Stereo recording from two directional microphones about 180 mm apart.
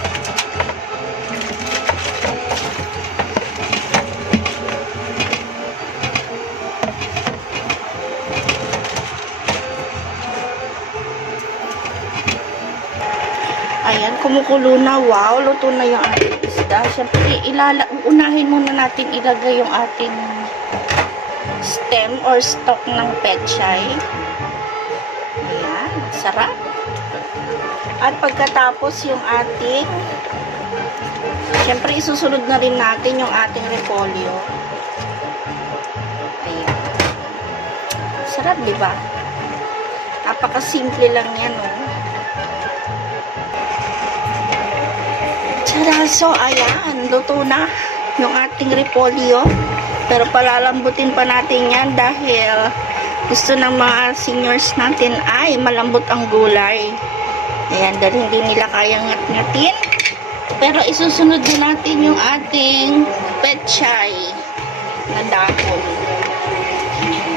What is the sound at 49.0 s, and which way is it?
Speech, 20° right (ahead or behind).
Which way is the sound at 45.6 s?
20° right (ahead or behind).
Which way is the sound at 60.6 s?
30° right (ahead or behind).